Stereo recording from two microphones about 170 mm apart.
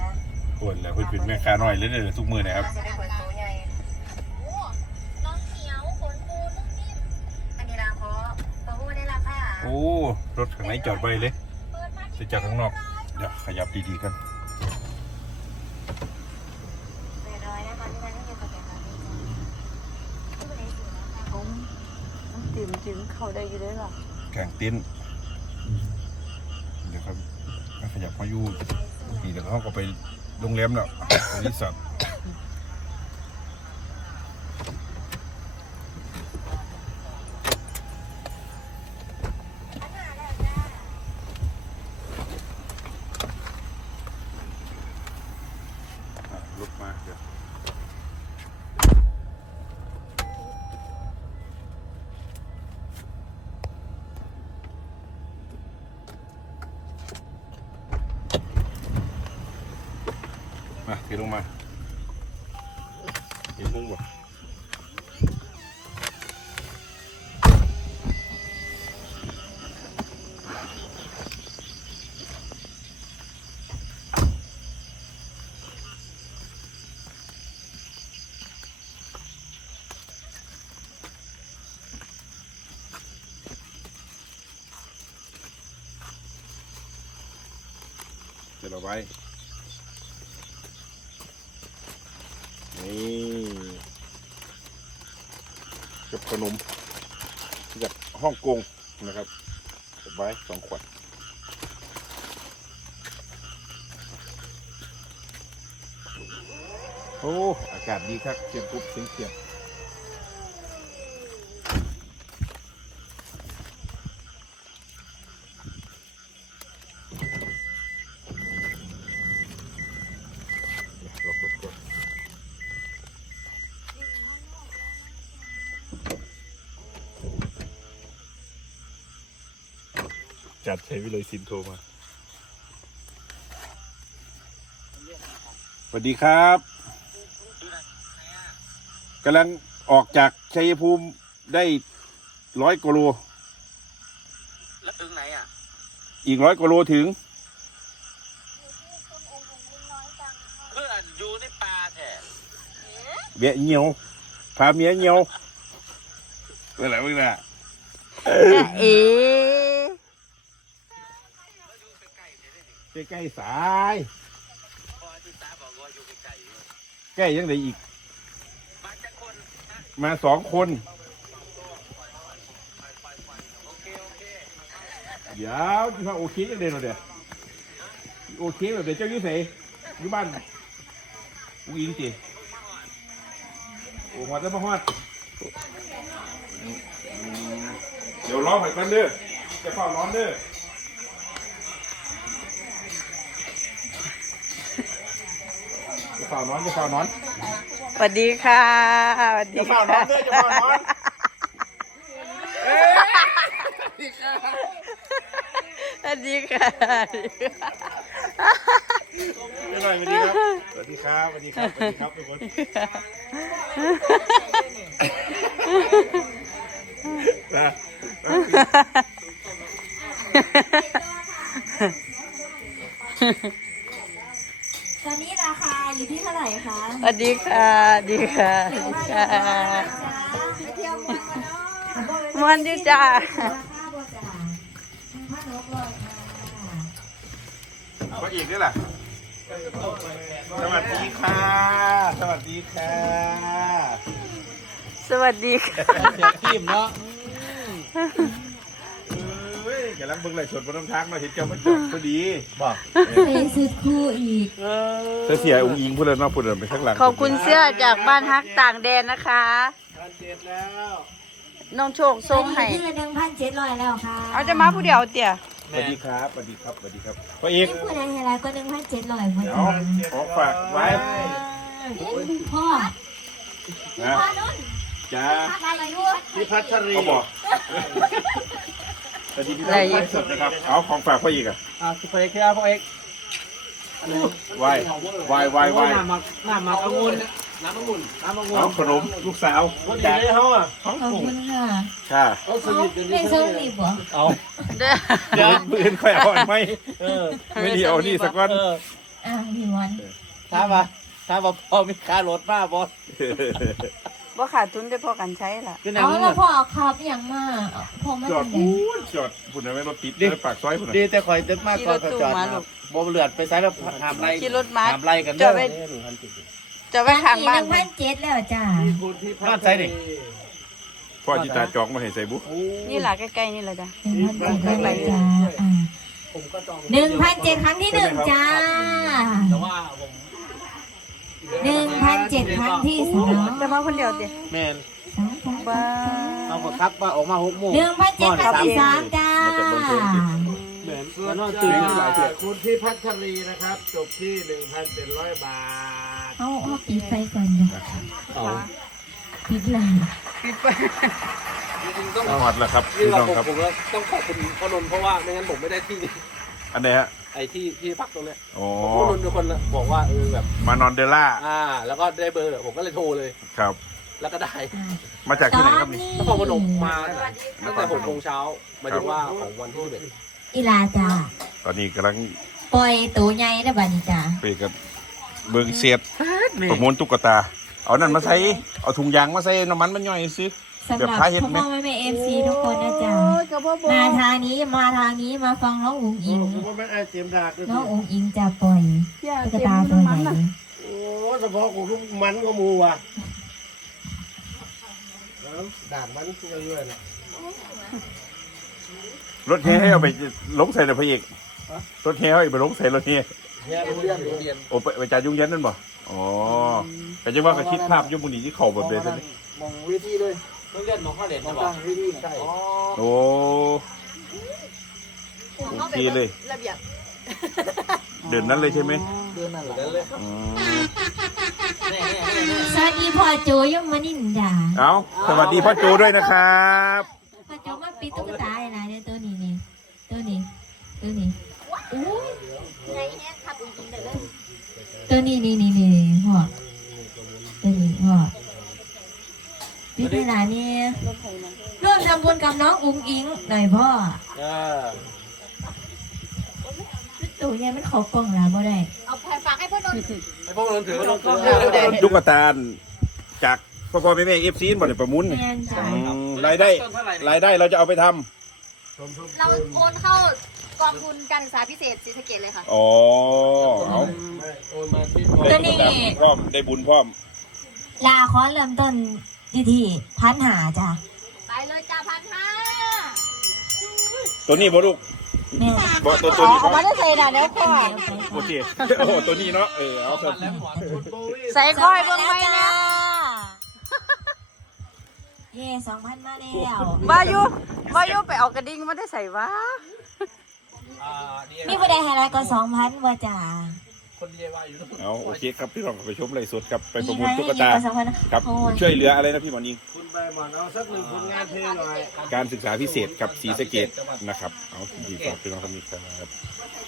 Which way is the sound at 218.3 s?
20° right (ahead or behind).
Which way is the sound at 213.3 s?
15° right (ahead or behind).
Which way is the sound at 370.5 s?
65° right (ahead or behind).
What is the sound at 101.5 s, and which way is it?
Horse, centre (ahead or behind).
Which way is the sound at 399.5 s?
15° left (ahead or behind).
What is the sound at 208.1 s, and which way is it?
Snicker, 20° right (ahead or behind).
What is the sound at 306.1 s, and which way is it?
Speech, centre (ahead or behind).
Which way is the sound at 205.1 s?
10° right (ahead or behind).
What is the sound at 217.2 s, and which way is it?
Jingle bell, 65° right (ahead or behind).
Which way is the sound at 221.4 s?
15° right (ahead or behind).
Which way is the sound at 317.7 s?
65° right (ahead or behind).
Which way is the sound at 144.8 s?
30° right (ahead or behind).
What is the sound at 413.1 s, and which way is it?
Speech, 35° left (ahead or behind).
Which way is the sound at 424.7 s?
25° left (ahead or behind).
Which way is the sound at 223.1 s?
25° right (ahead or behind).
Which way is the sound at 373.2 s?
30° right (ahead or behind).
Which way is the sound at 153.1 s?
35° right (ahead or behind).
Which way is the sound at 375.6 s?
5° left (ahead or behind).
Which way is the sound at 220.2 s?
15° right (ahead or behind).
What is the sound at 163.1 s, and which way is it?
Cattle, 20° right (ahead or behind).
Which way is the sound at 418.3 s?
25° left (ahead or behind).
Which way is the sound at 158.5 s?
10° left (ahead or behind).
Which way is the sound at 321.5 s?
15° left (ahead or behind).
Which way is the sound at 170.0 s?
Centre (ahead or behind).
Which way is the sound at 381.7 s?
Centre (ahead or behind).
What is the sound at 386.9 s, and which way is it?
Speech, 60° right (ahead or behind).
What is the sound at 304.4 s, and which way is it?
Speech, 10° right (ahead or behind).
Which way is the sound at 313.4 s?
50° right (ahead or behind).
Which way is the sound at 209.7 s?
45° right (ahead or behind).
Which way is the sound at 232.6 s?
5° right (ahead or behind).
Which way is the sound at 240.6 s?
30° right (ahead or behind).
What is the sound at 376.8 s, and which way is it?
A man's voice, 10° right (ahead or behind).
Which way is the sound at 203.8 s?
75° right (ahead or behind).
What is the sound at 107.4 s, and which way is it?
Speech, centre (ahead or behind).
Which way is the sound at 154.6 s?
40° right (ahead or behind).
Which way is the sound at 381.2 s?
20° right (ahead or behind).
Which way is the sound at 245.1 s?
15° right (ahead or behind).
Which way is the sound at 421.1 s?
30° right (ahead or behind).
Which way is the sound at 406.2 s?
30° left (ahead or behind).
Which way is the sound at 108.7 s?
25° right (ahead or behind).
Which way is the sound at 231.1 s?
10° right (ahead or behind).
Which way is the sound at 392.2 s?
55° right (ahead or behind).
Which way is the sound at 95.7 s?
Centre (ahead or behind).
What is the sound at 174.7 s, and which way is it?
Speech, centre (ahead or behind).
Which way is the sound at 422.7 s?
25° right (ahead or behind).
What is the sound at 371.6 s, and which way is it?
Speech, 15° left (ahead or behind).